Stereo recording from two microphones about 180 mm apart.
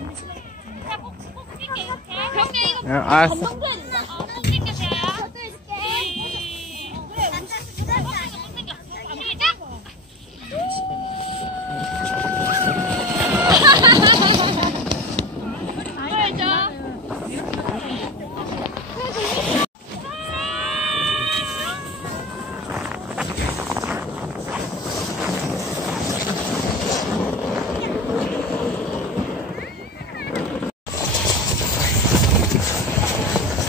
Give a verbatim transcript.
응, 알았어.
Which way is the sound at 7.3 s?
65° left (ahead or behind).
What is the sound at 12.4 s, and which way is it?
Vehicle, 15° right (ahead or behind).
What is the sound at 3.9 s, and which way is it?
Children playing, 70° left (ahead or behind).